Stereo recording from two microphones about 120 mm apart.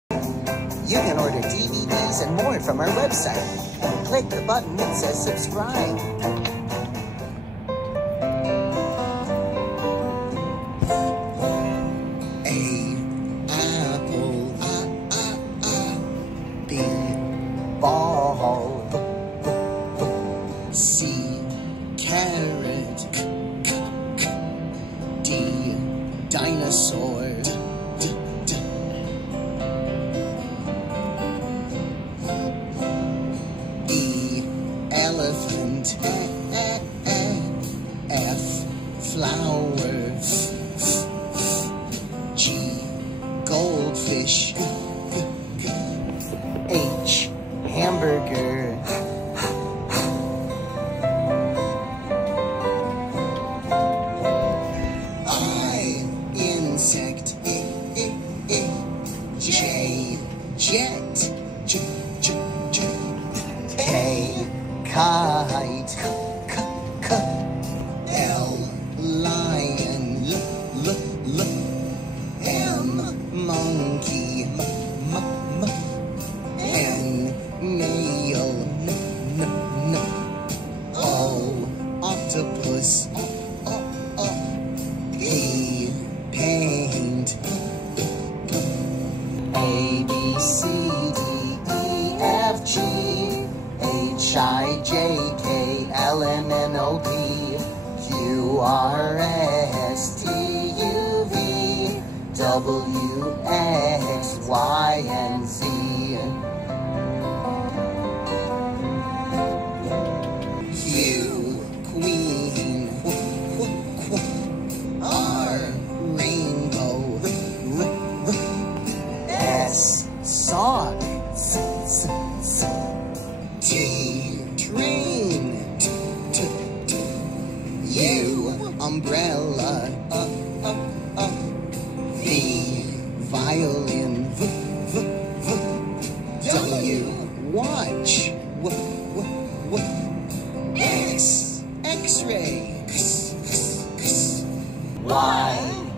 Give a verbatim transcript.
You can order D V Ds and more from our website. Click the button that says subscribe. A, apple, a, a, a. B, ball, b, b, b. C, carrot, c, c, c. D, dinosaur, d, d, d. E, elephant, e, e, e. F, flower, f, f, f. G, goldfish, g, g, g. H, hamburger, I, insect, I, I, I. J, jet, j, j, j. K, kite, k, k, k. L, lion, l, l, l. M, monkey, m, m, m. N, nail, n, n, n. O, octopus, o, o, o. P, paint. A, B, C, D, E, F, G, H, I, J, K, L, M, N, O, P, Q, R, S, T, U, V, W, X, Y, and Z. Q, queen, qu, qu, qu. R, rainbow, r, r. S, sock, s, s, s. T, train, t, t, t. U, umbrella, uh, uh, uh. V, violin, v, v, v. W, watch, w, w, w. X, X-ray, x, x, x. Y,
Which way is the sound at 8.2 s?
25° right (ahead or behind).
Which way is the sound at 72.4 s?
35° right (ahead or behind).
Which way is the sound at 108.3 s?
25° right (ahead or behind).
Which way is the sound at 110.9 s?
40° right (ahead or behind).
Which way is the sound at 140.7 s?
40° right (ahead or behind).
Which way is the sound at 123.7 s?
40° right (ahead or behind).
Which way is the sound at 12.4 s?
40° right (ahead or behind).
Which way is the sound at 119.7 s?
20° left (ahead or behind).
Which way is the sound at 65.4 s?
5° left (ahead or behind).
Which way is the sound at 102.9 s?
30° right (ahead or behind).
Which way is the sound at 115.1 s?
40° right (ahead or behind).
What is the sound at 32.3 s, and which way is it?
Music, 45° right (ahead or behind).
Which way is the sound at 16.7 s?
15° right (ahead or behind).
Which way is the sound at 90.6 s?
25° right (ahead or behind).